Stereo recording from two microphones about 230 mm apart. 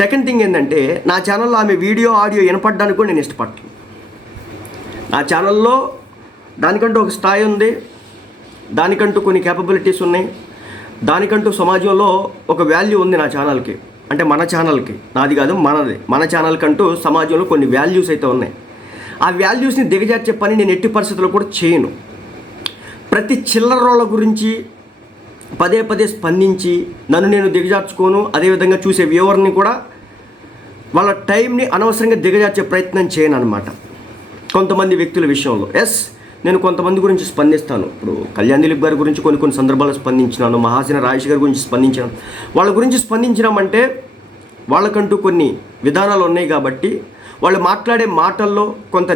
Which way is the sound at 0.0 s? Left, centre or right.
Centre.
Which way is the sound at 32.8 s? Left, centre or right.
Centre.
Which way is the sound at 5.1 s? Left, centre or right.
Centre.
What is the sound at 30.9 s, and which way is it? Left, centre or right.
Speech, centre.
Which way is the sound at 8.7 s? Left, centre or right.
Centre.